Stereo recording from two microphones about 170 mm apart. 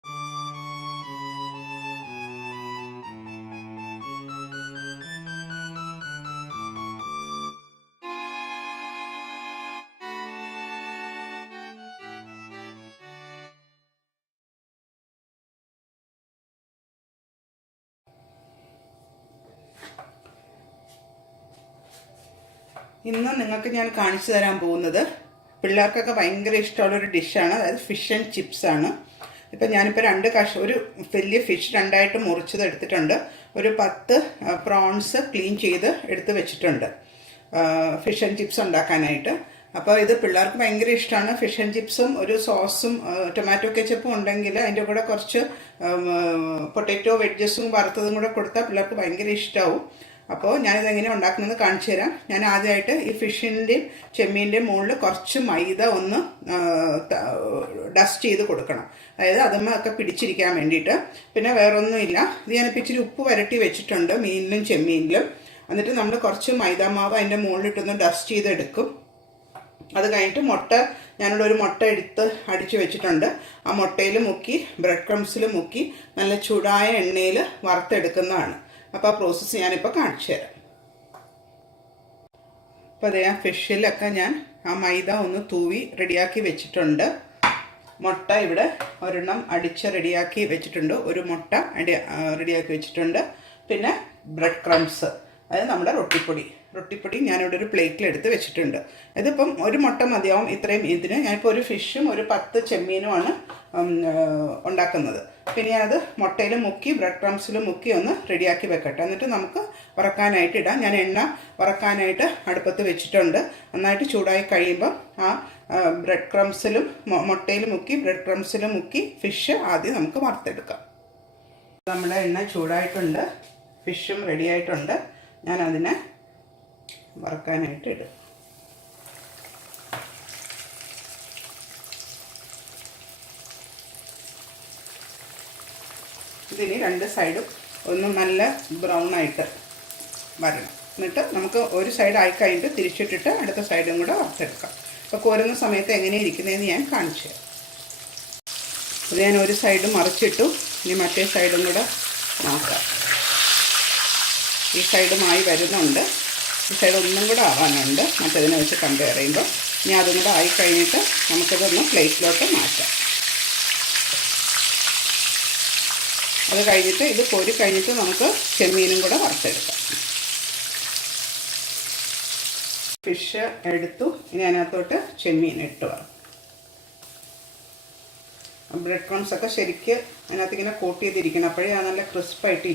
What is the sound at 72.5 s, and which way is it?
Speech, 40° left (ahead or behind).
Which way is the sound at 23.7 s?
45° left (ahead or behind).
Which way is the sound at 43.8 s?
50° left (ahead or behind).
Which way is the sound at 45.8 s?
50° left (ahead or behind).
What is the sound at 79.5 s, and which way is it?
Speech, 45° left (ahead or behind).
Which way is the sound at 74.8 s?
40° left (ahead or behind).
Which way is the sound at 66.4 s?
40° left (ahead or behind).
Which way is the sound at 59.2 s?
50° left (ahead or behind).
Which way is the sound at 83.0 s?
50° left (ahead or behind).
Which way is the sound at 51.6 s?
50° left (ahead or behind).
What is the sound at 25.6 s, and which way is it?
Speech, 50° left (ahead or behind).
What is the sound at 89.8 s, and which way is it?
Speech, 50° left (ahead or behind).